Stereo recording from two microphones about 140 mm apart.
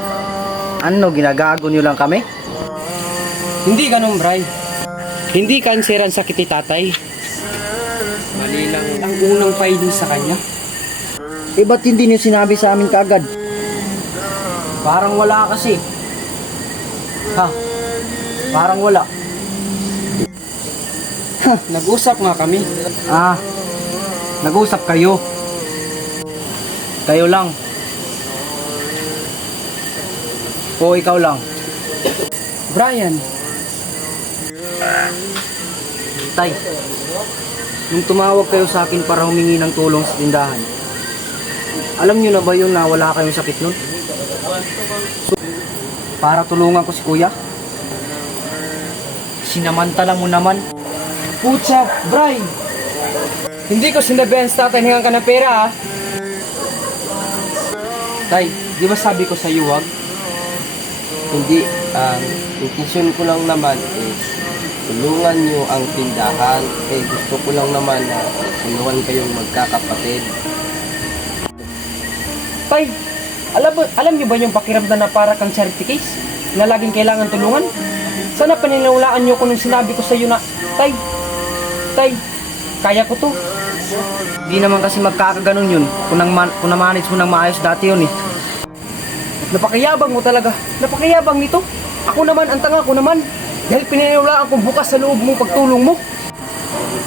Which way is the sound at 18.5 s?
30° right (ahead or behind).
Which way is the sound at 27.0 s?
15° right (ahead or behind).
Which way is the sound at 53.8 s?
55° right (ahead or behind).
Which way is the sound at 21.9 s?
30° right (ahead or behind).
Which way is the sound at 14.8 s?
25° right (ahead or behind).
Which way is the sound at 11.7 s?
90° left.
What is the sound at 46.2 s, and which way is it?
Speech, 35° right (ahead or behind).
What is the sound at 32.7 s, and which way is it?
Speech, 40° right (ahead or behind).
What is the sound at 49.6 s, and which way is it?
Speech, 5° right (ahead or behind).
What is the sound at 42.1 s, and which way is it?
Speech, 20° right (ahead or behind).